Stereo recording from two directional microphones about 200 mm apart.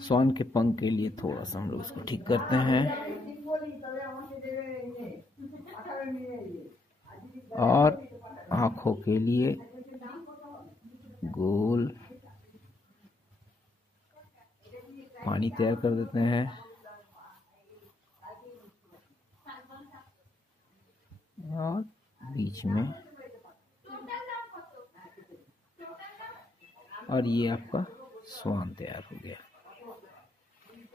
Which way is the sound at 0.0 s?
20° left (ahead or behind).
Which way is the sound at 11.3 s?
15° left (ahead or behind).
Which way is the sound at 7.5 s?
15° left (ahead or behind).